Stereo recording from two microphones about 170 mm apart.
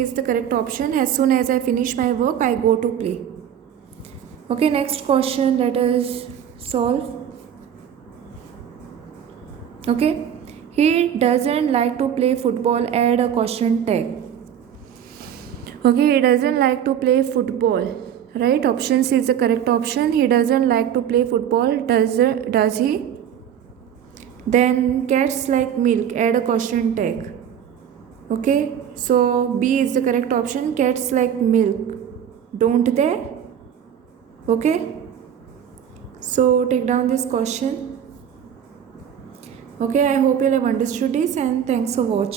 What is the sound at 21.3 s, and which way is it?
A woman's voice, 70° right (ahead or behind).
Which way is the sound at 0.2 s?
55° right (ahead or behind).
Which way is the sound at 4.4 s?
35° right (ahead or behind).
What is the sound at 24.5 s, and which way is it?
A woman's voice, 45° right (ahead or behind).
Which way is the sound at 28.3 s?
45° right (ahead or behind).